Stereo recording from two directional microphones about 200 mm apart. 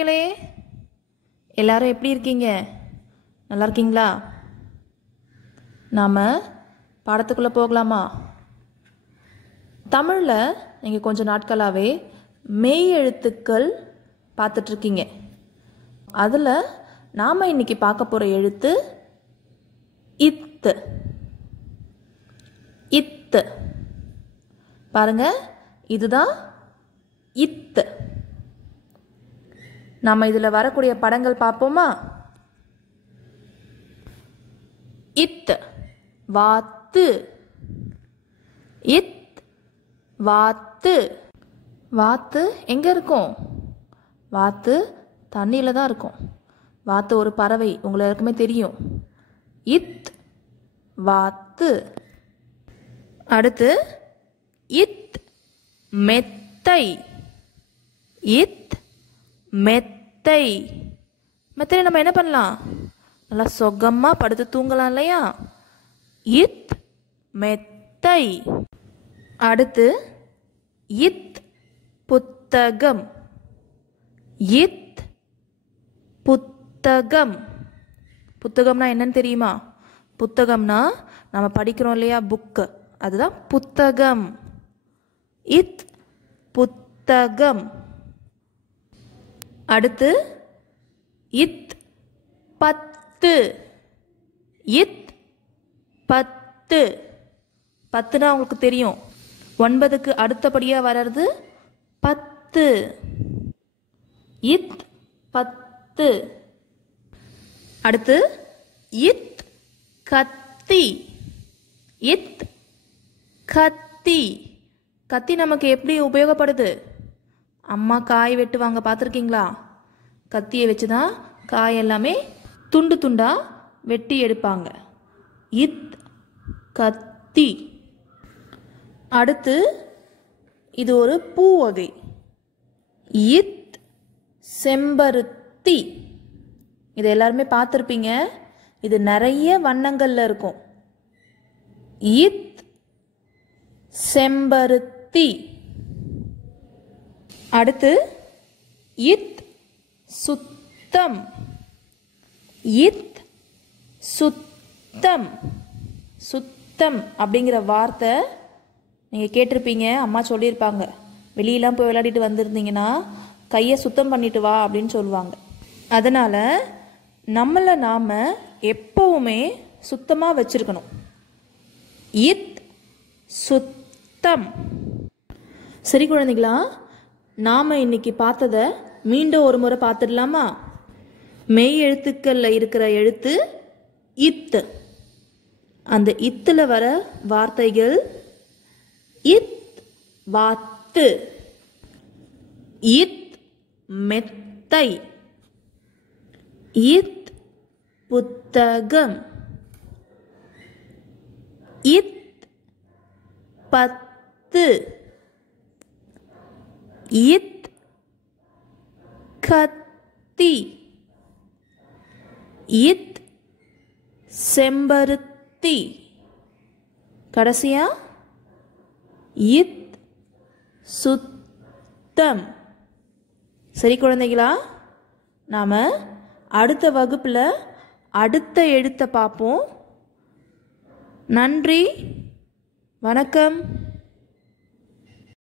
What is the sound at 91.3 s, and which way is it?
A woman's voice, 35° left (ahead or behind).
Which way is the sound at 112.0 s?
40° left (ahead or behind).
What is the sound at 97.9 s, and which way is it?
A woman's voice, 40° left (ahead or behind).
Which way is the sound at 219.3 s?
30° left (ahead or behind).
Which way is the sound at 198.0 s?
30° left (ahead or behind).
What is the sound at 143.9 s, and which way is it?
A woman's voice, 25° left (ahead or behind).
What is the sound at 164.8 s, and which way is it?
A woman's voice, 25° left (ahead or behind).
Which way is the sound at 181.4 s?
45° left (ahead or behind).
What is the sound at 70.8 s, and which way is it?
A woman's voice, 45° left (ahead or behind).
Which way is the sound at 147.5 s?
35° left (ahead or behind).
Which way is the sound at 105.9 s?
25° left (ahead or behind).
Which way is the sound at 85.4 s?
45° left (ahead or behind).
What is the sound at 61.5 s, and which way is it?
A woman's voice, 50° left (ahead or behind).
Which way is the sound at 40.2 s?
40° left (ahead or behind).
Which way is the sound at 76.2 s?
40° left (ahead or behind).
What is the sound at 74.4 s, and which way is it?
A woman's voice, 40° left (ahead or behind).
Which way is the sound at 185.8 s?
40° left (ahead or behind).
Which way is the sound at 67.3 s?
50° left (ahead or behind).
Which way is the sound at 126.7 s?
30° left (ahead or behind).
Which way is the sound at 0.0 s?
40° left (ahead or behind).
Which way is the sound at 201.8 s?
40° left (ahead or behind).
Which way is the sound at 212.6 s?
35° left (ahead or behind).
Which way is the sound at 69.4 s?
45° left (ahead or behind).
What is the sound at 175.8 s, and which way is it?
A woman's voice, 35° left (ahead or behind).